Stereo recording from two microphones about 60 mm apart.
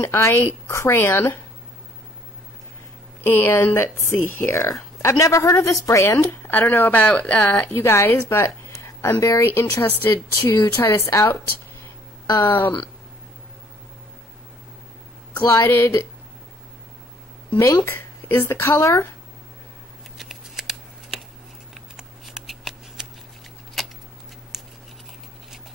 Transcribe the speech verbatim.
I crayon. And let's see here. I've never heard of this brand. I don't know about uh, you guys, but I'm very interested to try this out. Um, Glided Mink is the color.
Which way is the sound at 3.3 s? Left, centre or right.
Left.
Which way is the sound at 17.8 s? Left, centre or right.
Left.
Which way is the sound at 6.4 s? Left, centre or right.
Left.